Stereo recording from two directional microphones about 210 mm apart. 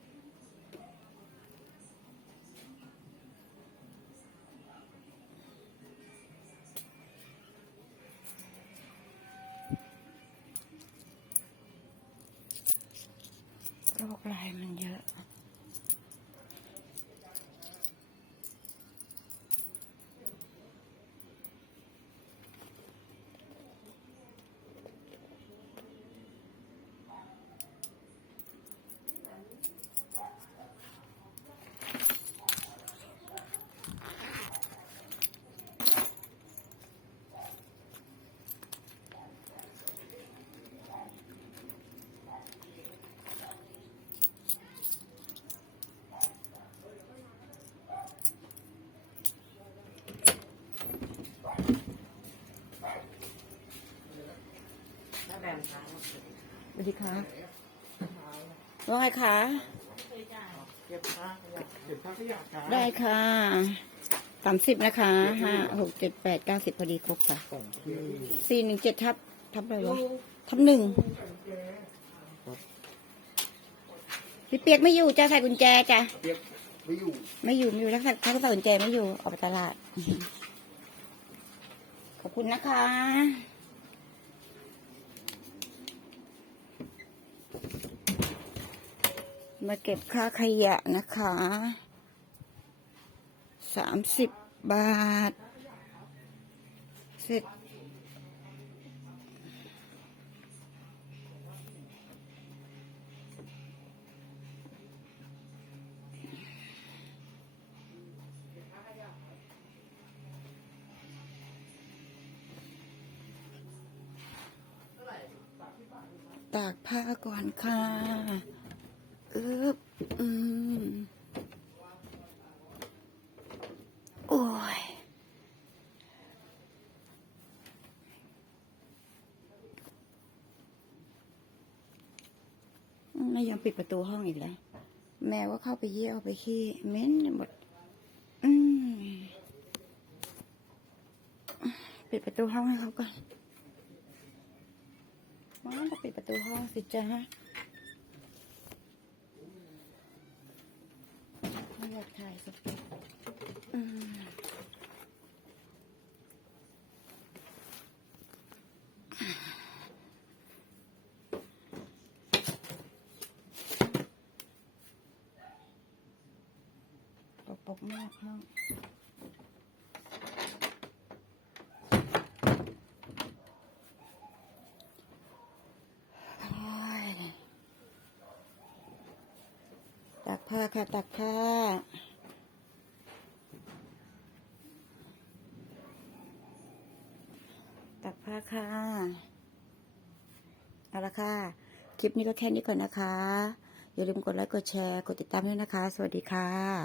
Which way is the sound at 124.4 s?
5° right (ahead or behind).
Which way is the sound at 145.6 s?
30° left (ahead or behind).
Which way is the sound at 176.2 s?
30° left (ahead or behind).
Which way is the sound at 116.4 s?
25° left (ahead or behind).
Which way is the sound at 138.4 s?
35° left (ahead or behind).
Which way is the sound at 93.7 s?
30° left (ahead or behind).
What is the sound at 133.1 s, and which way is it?
Speech, 20° left (ahead or behind).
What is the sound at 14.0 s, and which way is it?
Speech, 10° left (ahead or behind).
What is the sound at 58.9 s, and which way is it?
Speech, 25° left (ahead or behind).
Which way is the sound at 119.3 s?
20° left (ahead or behind).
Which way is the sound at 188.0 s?
10° left (ahead or behind).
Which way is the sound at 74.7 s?
35° left (ahead or behind).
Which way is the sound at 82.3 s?
35° left (ahead or behind).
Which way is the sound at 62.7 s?
35° left (ahead or behind).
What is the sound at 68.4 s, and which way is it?
A woman's voice, 35° left (ahead or behind).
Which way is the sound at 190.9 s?
15° left (ahead or behind).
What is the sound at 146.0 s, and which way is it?
Speech, 40° left (ahead or behind).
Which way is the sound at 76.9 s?
20° left (ahead or behind).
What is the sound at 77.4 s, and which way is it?
A woman's voice, 35° left (ahead or behind).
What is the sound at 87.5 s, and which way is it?
Typewriter, 45° left (ahead or behind).